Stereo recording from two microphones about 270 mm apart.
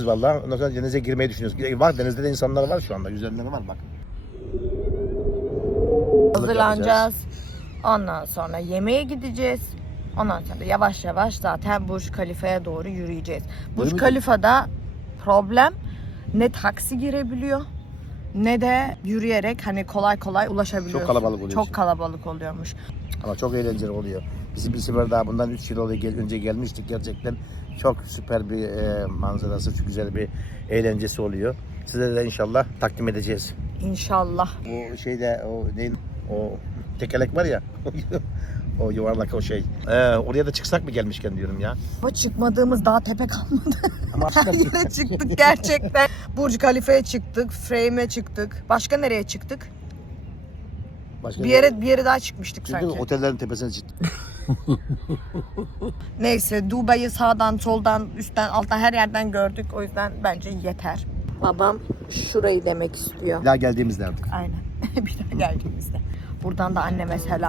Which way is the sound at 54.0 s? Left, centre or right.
Centre.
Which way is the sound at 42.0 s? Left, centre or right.
Centre.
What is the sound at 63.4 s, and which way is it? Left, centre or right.
A man's voice, centre.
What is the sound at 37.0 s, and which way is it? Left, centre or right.
Speech, centre.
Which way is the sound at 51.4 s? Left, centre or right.
Centre.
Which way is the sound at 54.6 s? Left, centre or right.
Left.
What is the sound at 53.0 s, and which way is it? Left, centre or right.
A man's voice, centre.